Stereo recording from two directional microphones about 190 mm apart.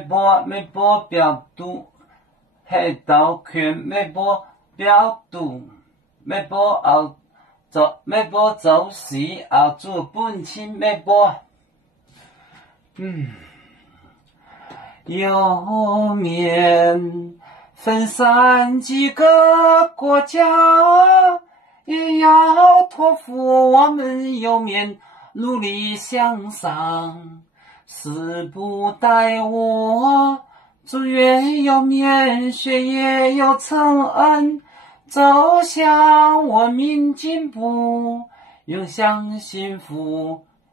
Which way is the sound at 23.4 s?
15° left (ahead or behind).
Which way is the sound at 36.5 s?
10° left (ahead or behind).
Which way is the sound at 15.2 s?
20° left (ahead or behind).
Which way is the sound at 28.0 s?
10° left (ahead or behind).